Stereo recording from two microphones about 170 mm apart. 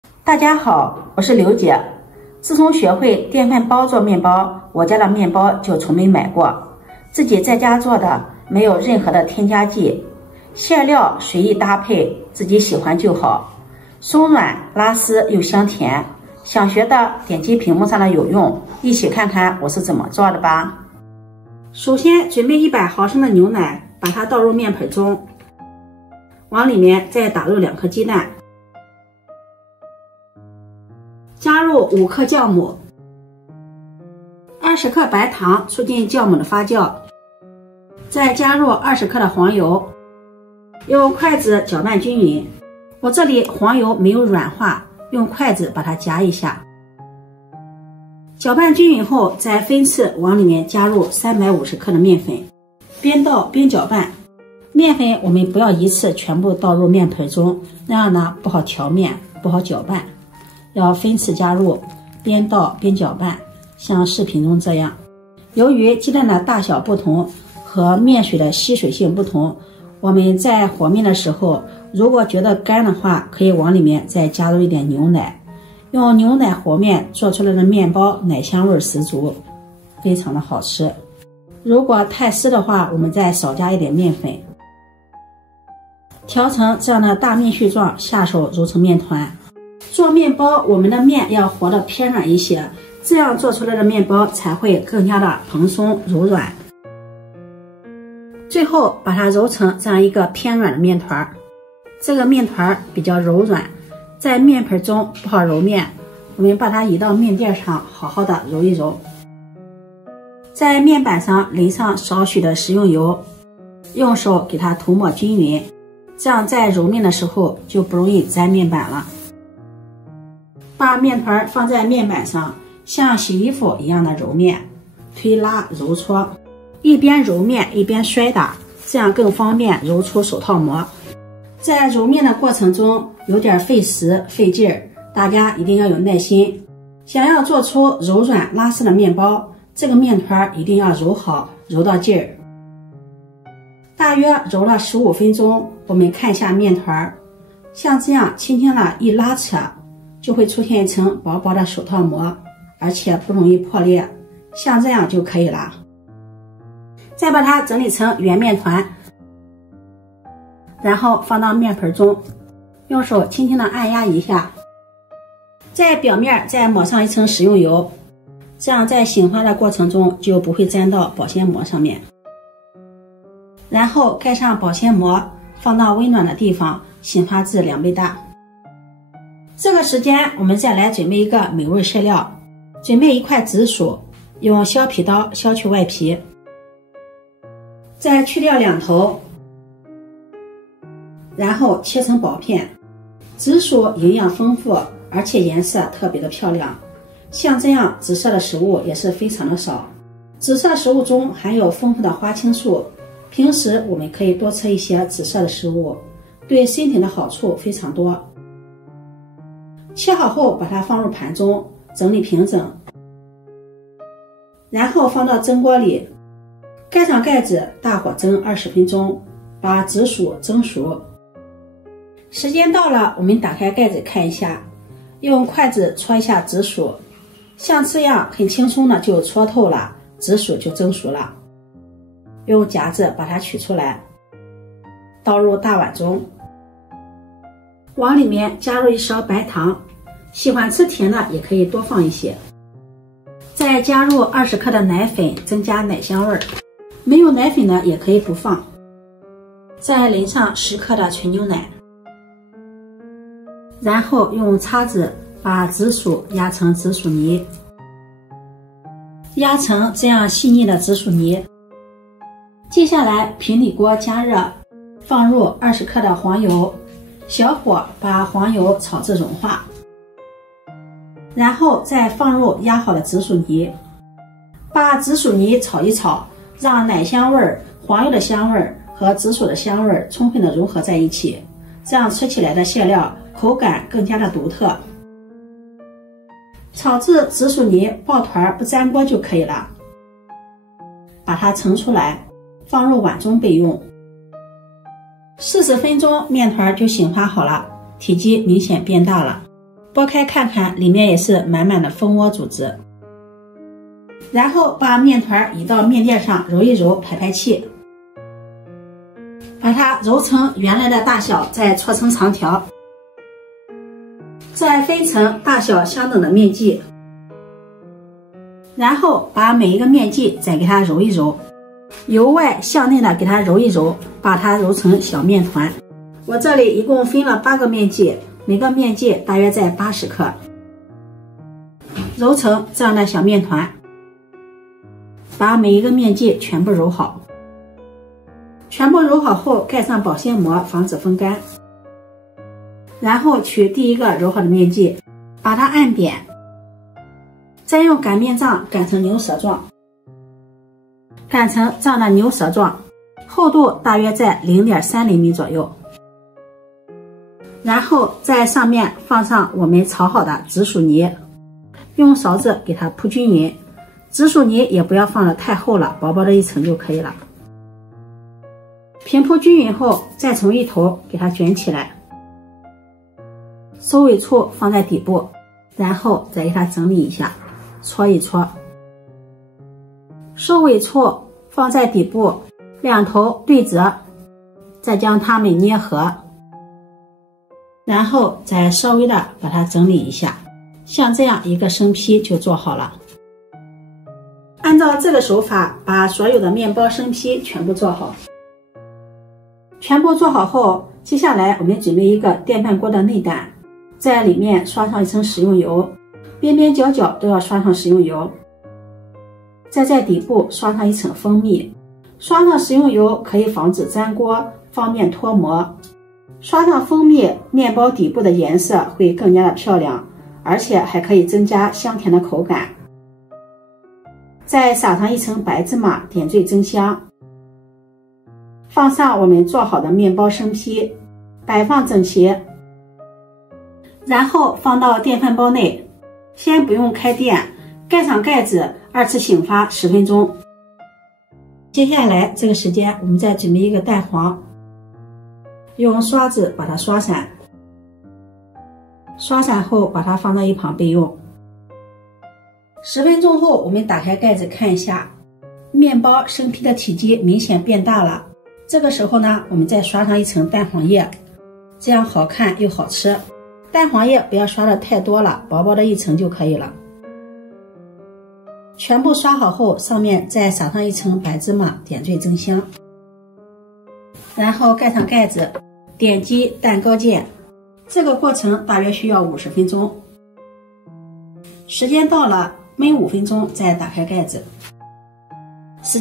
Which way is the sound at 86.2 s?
35° left (ahead or behind).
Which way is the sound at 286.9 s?
45° left (ahead or behind).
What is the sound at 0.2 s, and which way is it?
A woman's voice, 10° left (ahead or behind).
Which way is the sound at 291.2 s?
45° left (ahead or behind).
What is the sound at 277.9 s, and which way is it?
Speech, 45° left (ahead or behind).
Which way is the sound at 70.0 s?
35° left (ahead or behind).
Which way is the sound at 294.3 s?
Centre (ahead or behind).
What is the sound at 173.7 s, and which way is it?
Speech, 45° left (ahead or behind).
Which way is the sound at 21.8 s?
Centre (ahead or behind).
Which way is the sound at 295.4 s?
50° left (ahead or behind).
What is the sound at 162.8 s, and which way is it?
Speech, 15° left (ahead or behind).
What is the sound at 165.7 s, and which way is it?
Speech, 45° left (ahead or behind).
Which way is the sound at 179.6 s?
40° left (ahead or behind).